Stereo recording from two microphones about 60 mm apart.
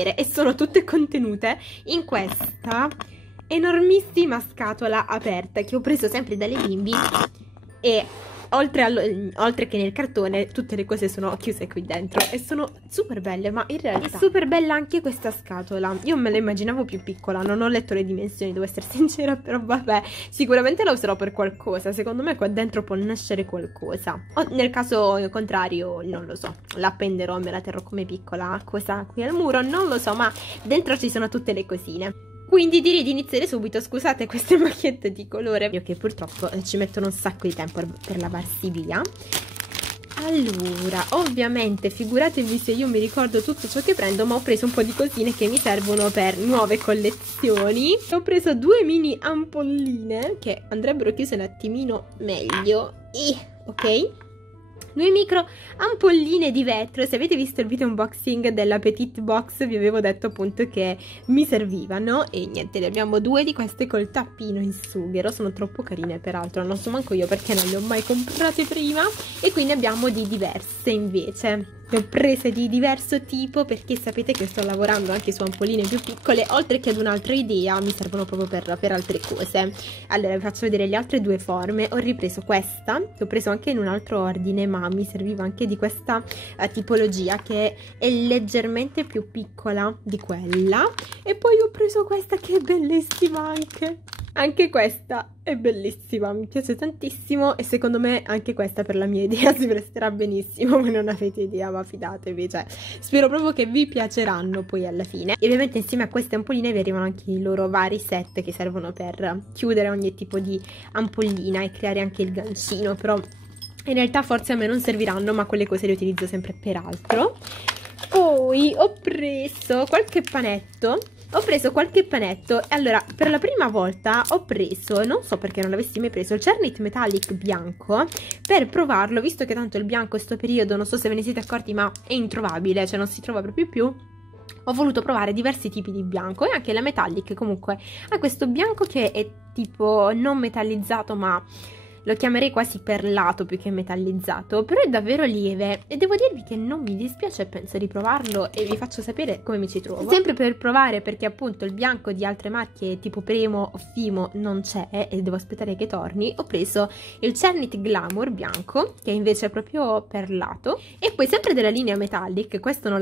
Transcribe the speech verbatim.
e sono tutte contenute in questa enormissima scatola aperta che ho preso sempre dalle bimbi, e oltre, al, oltre che nel cartone tutte le cose sono chiuse qui dentro e sono super belle, ma in realtà è super bella anche questa scatola. Io me la immaginavo più piccola, non ho letto le dimensioni, devo essere sincera, però vabbè, sicuramente la userò per qualcosa. Secondo me qua dentro può nascere qualcosa, o nel caso contrario non lo so, la appenderò, me la terrò come piccola cosa qui al muro, non lo so, ma dentro ci sono tutte le cosine. Quindi direi di iniziare subito. Scusate queste macchiette di colore che purtroppo ci mettono un sacco di tempo per lavarsi via. Allora, ovviamente figuratevi se io mi ricordo tutto ciò che prendo, ma ho preso un po' di cosine che mi servono per nuove collezioni. Ho preso due mini ampolline che andrebbero chiuse un attimino meglio, e, ok? Due micro ampolline di vetro. Se avete visto il video unboxing della Petite Box vi avevo detto appunto che mi servivano, e niente, ne abbiamo due di queste col tappino in sughero, sono troppo carine peraltro, non so manco io perché non le ho mai comprate prima. E qui ne abbiamo di diverse invece. Le ho prese di diverso tipo perché sapete che sto lavorando anche su ampolline più piccole, oltre che ad un'altra idea, mi servono proprio per, per altre cose. Allora vi faccio vedere le altre due forme. Ho ripreso questa, che ho preso anche in un altro ordine, ma mi serviva anche di questa uh, tipologia che è leggermente più piccola di quella. E poi ho preso questa che è bellissima anche. Anche questa è bellissima, mi piace tantissimo, e secondo me anche questa per la mia idea si presterà benissimo, ma non avete idea, ma fidatevi, cioè spero proprio che vi piaceranno poi alla fine. E ovviamente insieme a queste ampolline vi arrivano anche i loro vari set che servono per chiudere ogni tipo di ampollina e creare anche il gancino, però in realtà forse a me non serviranno, ma quelle cose le utilizzo sempre per altro. Poi ho preso qualche panetto. Ho preso qualche panetto e allora per la prima volta ho preso, non so perché non l'avessi mai preso, il Cernit Metallic bianco per provarlo, visto che tanto il bianco in sto periodo, non so se ve ne siete accorti, ma è introvabile, cioè non si trova proprio più. Ho voluto provare diversi tipi di bianco, e anche la Metallic comunque ha questo bianco che è tipo non metallizzato, ma lo chiamerei quasi perlato più che metallizzato, però è davvero lieve e devo dirvi che non mi dispiace, penso di provarlo e vi faccio sapere come mi ci trovo. Sempre per provare, perché appunto il bianco di altre marche tipo Premo o Fimo non c'è e devo aspettare che torni, ho preso il Cernit Glamour bianco che invece è proprio perlato, e poi sempre della linea Metallic, questo non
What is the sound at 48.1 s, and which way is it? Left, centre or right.
A woman's voice, centre.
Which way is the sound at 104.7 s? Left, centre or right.
Right.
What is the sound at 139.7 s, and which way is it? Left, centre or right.
Speech, right.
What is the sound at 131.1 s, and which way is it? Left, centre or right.
A woman's voice, right.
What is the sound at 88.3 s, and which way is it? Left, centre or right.
Speech, right.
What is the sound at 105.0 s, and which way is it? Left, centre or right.
A woman's voice, right.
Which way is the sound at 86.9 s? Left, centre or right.
Right.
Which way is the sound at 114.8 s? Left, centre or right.
Centre.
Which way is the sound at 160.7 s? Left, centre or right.
Right.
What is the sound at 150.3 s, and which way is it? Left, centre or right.
Speech, right.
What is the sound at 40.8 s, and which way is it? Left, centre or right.
A woman's voice, centre.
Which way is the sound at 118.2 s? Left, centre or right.
Left.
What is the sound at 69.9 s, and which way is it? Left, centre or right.
Speech, right.